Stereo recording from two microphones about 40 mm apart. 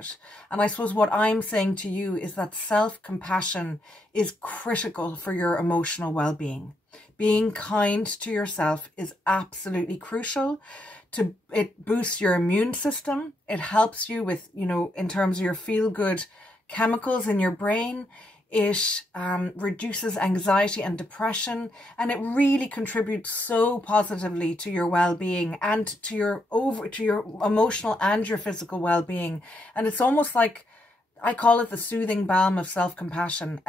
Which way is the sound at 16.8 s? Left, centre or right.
Left.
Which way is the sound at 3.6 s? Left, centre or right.
Left.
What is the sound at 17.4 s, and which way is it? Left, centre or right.
Speech, left.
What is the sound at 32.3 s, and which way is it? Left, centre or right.
Speech, left.